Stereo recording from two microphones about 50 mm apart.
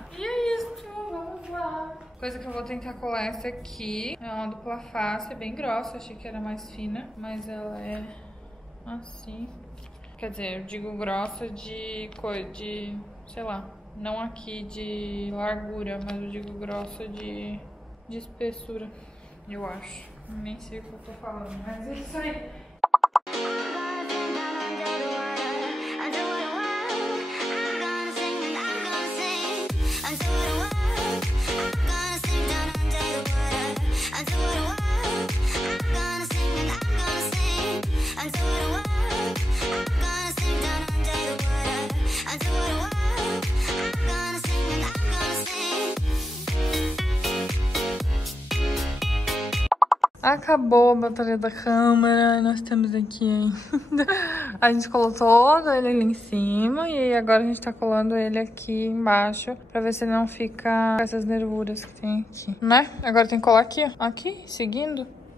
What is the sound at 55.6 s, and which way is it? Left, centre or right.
A woman's voice, left.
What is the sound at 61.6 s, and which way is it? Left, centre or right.
Speech, left.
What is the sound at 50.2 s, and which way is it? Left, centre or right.
A woman's voice, left.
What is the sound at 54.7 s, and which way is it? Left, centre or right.
A woman's voice, left.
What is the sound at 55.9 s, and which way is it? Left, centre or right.
A woman's voice, left.